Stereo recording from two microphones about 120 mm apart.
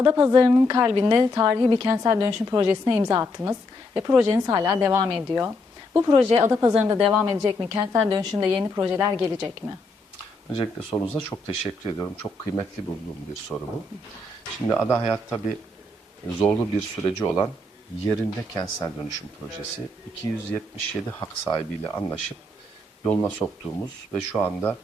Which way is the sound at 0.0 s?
30° right (ahead or behind).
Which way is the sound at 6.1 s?
20° right (ahead or behind).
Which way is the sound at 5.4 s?
20° right (ahead or behind).